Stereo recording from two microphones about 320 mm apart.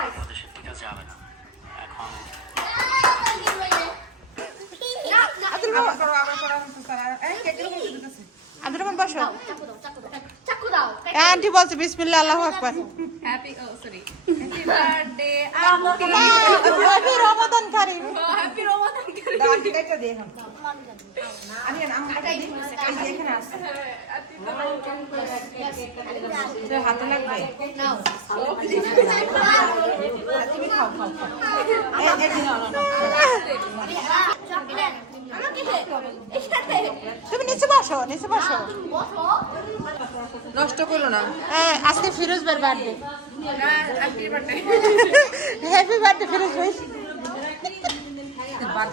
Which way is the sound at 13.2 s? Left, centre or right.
Right.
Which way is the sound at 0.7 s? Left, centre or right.
Centre.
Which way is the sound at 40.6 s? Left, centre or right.
Right.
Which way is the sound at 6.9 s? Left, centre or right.
Right.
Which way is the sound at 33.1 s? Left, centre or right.
Centre.